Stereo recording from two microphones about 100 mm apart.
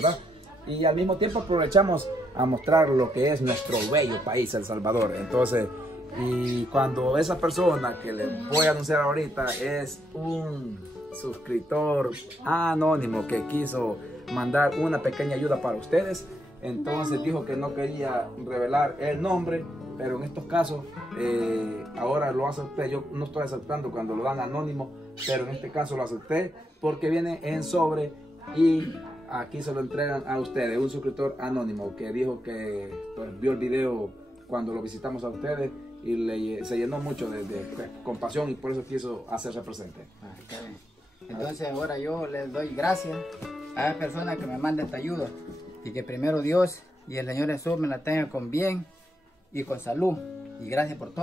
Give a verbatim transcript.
¿verdad? Y al mismo tiempo aprovechamos a mostrar lo que es nuestro bello país, El Salvador. Entonces, y cuando esa persona que les voy a anunciar ahorita es un suscriptor anónimo que quiso mandar una pequeña ayuda para ustedes, entonces dijo que no quería revelar el nombre, pero en estos casos eh, ahora lo acepté. Yo no estoy aceptando cuando lo dan anónimo, pero en este caso lo acepté porque viene en sobre y aquí se lo entregan a ustedes. Un suscriptor anónimo que dijo que pues, vio el video cuando lo visitamos a ustedes y le, se llenó mucho de, de, de compasión y por eso quiso hacerse presente. Ah, está bien. Entonces ahora yo les doy gracias a esa persona que me manda esta ayuda y que primero Dios y el Señor Jesús me la tenga con bien y con salud, y gracias por todo.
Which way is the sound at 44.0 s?
25° left (ahead or behind).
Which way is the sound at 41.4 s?
35° left (ahead or behind).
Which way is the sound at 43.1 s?
Centre (ahead or behind).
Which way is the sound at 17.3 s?
5° right (ahead or behind).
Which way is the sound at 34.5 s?
5° right (ahead or behind).